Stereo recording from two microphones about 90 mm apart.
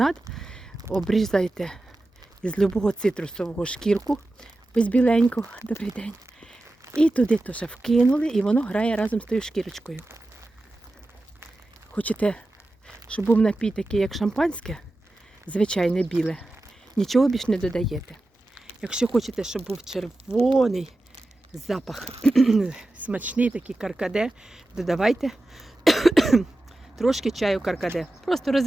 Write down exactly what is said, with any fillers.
Обрізайте із любого цитрусового шкірку, ось біленьку, добрий день. І туди теж вкинули, і воно грає разом з тою шкірочкою. Хочете, щоб був напій такий, як шампанське, звичайне біле, нічого більш не додаєте. Якщо хочете, щоб був червоний запах, смачний такий каркаде, додавайте трошки чаю каркаде. Просто роз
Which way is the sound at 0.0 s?
5° left (ahead or behind).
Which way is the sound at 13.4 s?
10° left (ahead or behind).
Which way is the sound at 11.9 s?
15° left (ahead or behind).